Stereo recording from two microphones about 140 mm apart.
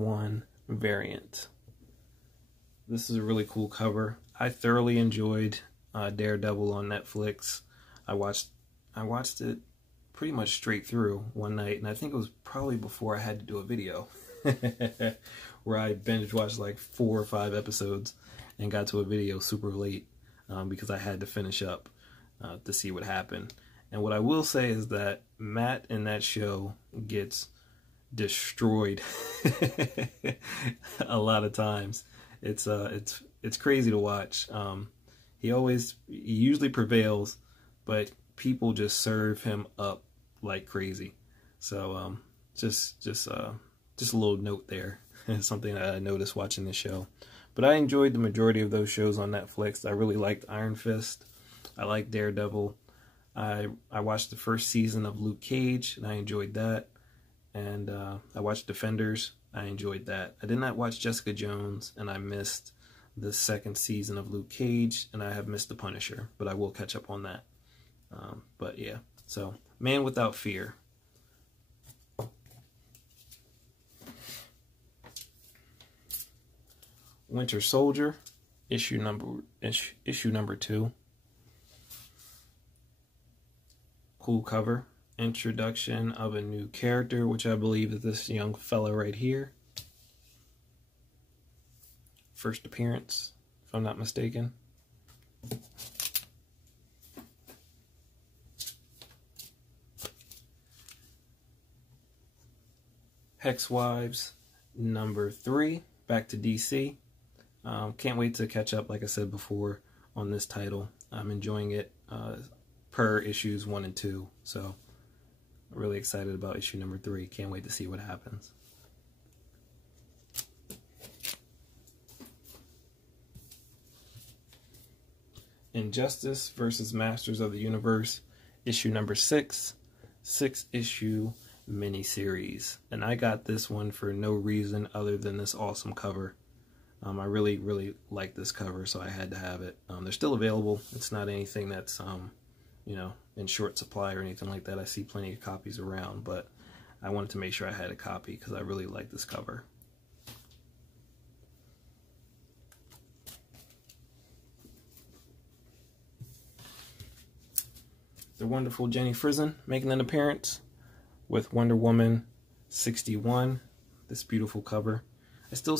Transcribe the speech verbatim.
one variant. This is a really cool cover. I thoroughly enjoyed uh, Daredevil on Netflix. I watched I watched it pretty much straight through one night, and I think it was probably before I had to do a video where I binge watched like four or five episodes and got to a video super late um, because I had to finish up uh, to see what happened. And what I will say is that Matt in that show gets destroyed a lot of times. It's uh it's it's crazy to watch. Um, he always he usually prevails, but people just serve him up like crazy. So um, just just uh just a little note there. Something that I noticed watching the show. But I enjoyed the majority of those shows on Netflix. I really liked Iron Fist. I liked Daredevil. I I watched the first season of Luke Cage, and I enjoyed that. And uh, I watched Defenders. I enjoyed that. I did not watch Jessica Jones, and I missed the second season of Luke Cage, and I have missed The Punisher, but I will catch up on that. Um, but yeah, so Man Without Fear. Winter Soldier, issue number issue, issue number two. Cool cover. Introduction of a new character, which I believe is this young fella right here. First appearance, if I'm not mistaken. Hex Wives number three, back to D C. Um, can't wait to catch up, like I said before, on this title. I'm enjoying it uh, per issues one and two, so really excited about issue number three. Can't wait to see what happens. Injustice versus Masters of the Universe, issue number six, six issue miniseries. And I got this one for no reason other than this awesome cover. Um, I really, really like this cover, so I had to have it. Um, they're still available. It's not anything that's, um, you know, in short supply or anything like that. I see plenty of copies around, but I wanted to make sure I had a copy because I really like this cover. The wonderful Jenny Frison making an appearance with Wonder Woman sixty-one. This beautiful cover. I still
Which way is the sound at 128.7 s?
Centre (ahead or behind).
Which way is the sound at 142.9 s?
15° left (ahead or behind).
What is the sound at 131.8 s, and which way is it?
Speech, 10° left (ahead or behind).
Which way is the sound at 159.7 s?
Centre (ahead or behind).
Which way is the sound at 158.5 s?
30° left (ahead or behind).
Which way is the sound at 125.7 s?
35° left (ahead or behind).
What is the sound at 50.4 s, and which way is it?
Speech, centre (ahead or behind).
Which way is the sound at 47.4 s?
5° right (ahead or behind).